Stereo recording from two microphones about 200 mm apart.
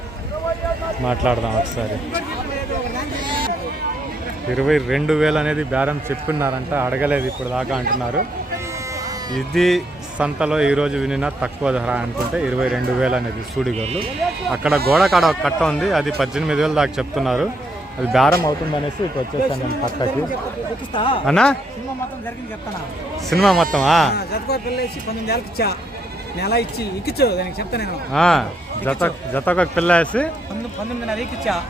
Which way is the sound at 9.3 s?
Centre (ahead or behind).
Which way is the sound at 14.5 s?
Centre (ahead or behind).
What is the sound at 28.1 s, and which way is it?
A man's voice, centre (ahead or behind).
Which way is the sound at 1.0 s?
5° right (ahead or behind).